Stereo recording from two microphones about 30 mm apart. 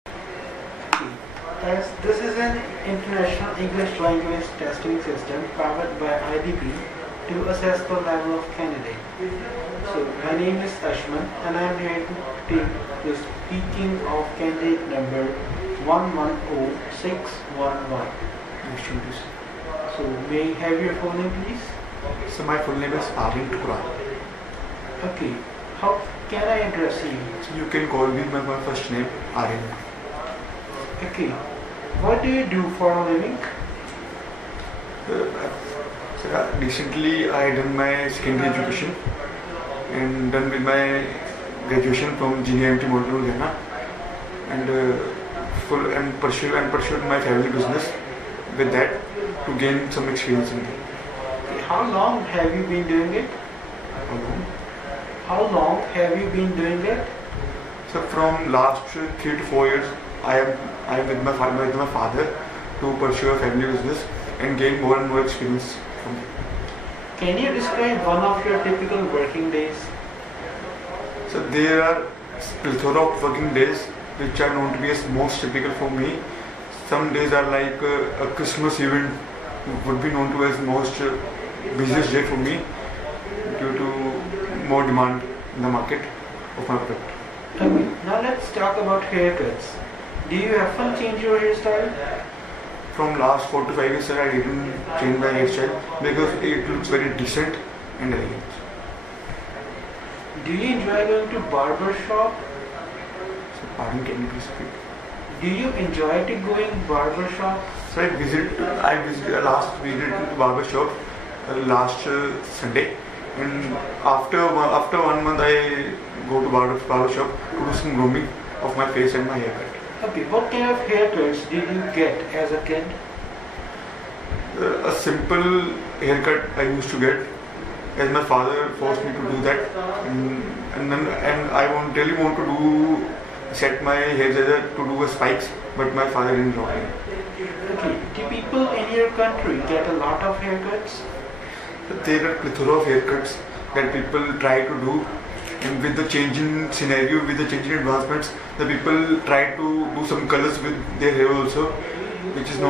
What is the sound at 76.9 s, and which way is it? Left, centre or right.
A man's voice, centre.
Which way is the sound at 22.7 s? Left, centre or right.
Centre.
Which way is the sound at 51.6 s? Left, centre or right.
Centre.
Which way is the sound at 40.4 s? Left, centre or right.
Centre.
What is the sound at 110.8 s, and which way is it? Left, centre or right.
Music, centre.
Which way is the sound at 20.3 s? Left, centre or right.
Centre.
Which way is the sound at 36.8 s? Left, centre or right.
Centre.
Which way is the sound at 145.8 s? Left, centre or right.
Left.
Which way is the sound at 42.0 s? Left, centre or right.
Centre.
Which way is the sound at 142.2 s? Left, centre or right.
Centre.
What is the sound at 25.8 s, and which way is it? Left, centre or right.
A man's voice, centre.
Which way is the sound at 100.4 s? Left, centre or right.
Centre.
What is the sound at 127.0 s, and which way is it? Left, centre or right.
Speech, left.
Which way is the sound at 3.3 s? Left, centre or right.
Centre.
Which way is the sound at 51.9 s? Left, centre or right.
Centre.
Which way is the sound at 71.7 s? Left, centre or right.
Centre.